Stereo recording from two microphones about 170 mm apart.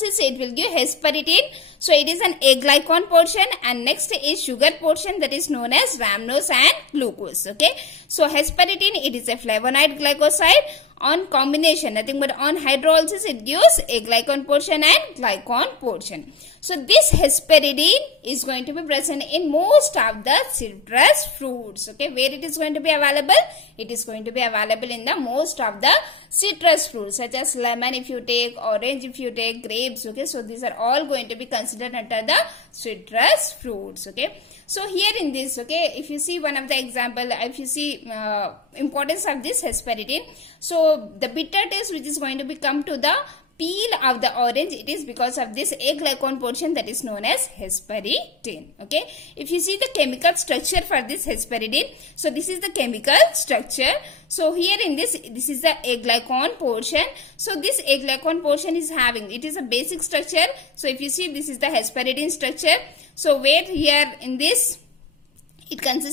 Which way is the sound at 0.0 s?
35° left (ahead or behind).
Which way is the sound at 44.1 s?
35° left (ahead or behind).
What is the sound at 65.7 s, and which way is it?
A woman's voice, 40° left (ahead or behind).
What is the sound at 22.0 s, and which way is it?
A woman's voice, 40° left (ahead or behind).